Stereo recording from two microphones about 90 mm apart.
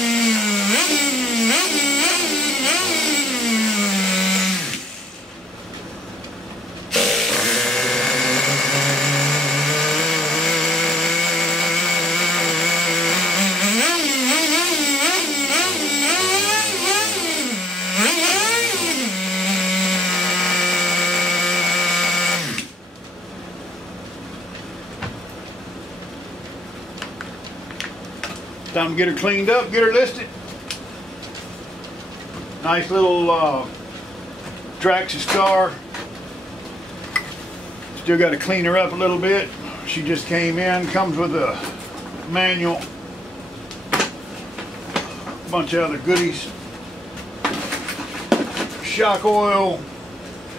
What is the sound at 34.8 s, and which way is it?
A man's voice, 5° left (ahead or behind).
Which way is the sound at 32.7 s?
10° left (ahead or behind).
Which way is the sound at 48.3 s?
Centre (ahead or behind).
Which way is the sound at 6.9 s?
5° left (ahead or behind).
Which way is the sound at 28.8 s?
15° left (ahead or behind).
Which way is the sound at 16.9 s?
5° left (ahead or behind).